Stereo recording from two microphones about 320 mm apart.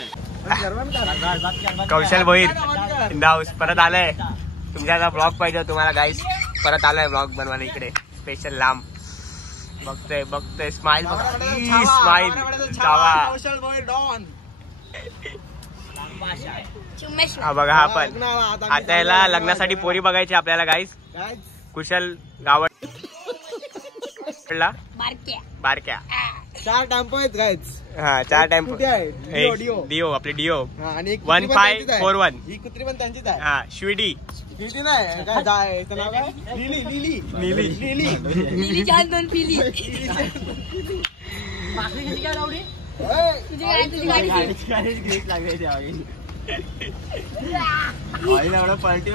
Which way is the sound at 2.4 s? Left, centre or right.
Left.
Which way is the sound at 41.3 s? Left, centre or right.
Centre.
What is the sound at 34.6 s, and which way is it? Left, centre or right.
Speech, centre.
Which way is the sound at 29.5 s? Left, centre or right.
Left.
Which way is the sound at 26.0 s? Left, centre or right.
Left.